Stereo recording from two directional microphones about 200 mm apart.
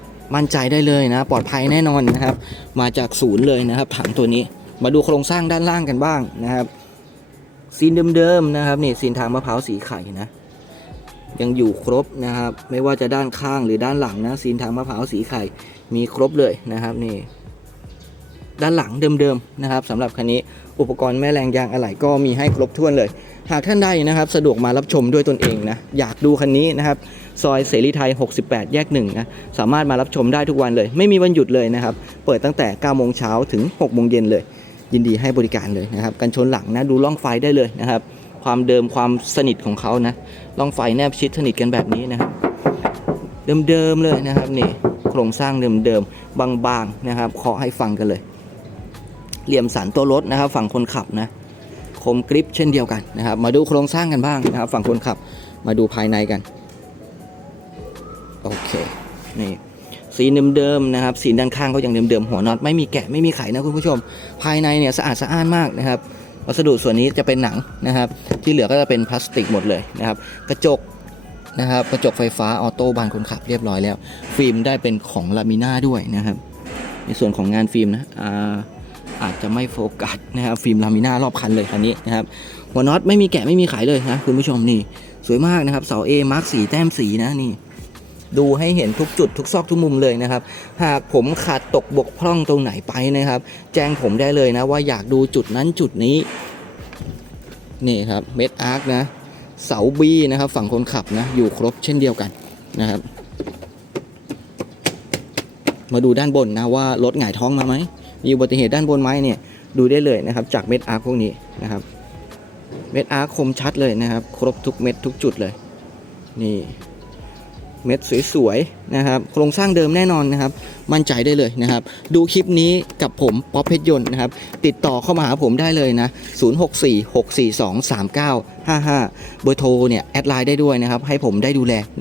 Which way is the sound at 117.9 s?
10° left (ahead or behind).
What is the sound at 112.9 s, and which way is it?
Speech, 10° left (ahead or behind).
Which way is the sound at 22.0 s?
15° left (ahead or behind).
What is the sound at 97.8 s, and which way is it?
A man's voice, 30° left (ahead or behind).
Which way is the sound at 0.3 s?
15° left (ahead or behind).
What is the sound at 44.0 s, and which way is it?
Speech, 15° left (ahead or behind).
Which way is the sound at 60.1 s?
10° left (ahead or behind).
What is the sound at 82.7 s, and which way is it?
Speech, 10° left (ahead or behind).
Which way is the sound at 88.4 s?
15° left (ahead or behind).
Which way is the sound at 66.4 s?
10° left (ahead or behind).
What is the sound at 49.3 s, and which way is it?
Speech, 10° left (ahead or behind).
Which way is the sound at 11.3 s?
20° left (ahead or behind).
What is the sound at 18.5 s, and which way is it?
A man's voice, 5° left (ahead or behind).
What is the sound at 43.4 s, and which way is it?
Speech, 10° left (ahead or behind).